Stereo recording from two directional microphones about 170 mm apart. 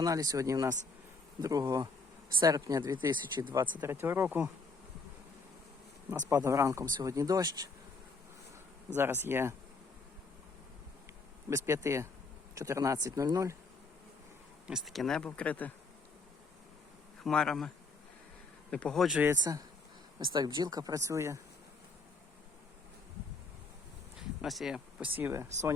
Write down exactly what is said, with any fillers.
На каналі сьогодні у нас другого серпня дві тисячі двадцять третього року. У нас падав ранком сьогодні дощ. Зараз є без п'яти чотирнадцять нуль нуль. Ось таке небо вкрите хмарами. Випогоджується. Ось так бджілка працює. У нас є посіви соняшника.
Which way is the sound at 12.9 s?
20° right (ahead or behind).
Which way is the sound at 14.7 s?
Centre (ahead or behind).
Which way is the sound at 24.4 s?
Centre (ahead or behind).